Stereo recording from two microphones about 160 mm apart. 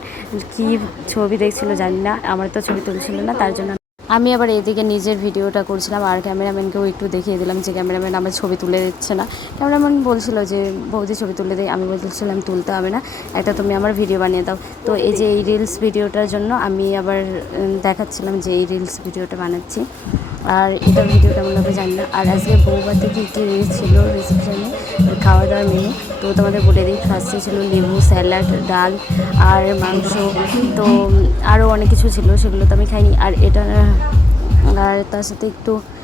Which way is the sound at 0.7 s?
10° left (ahead or behind).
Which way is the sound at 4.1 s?
25° left (ahead or behind).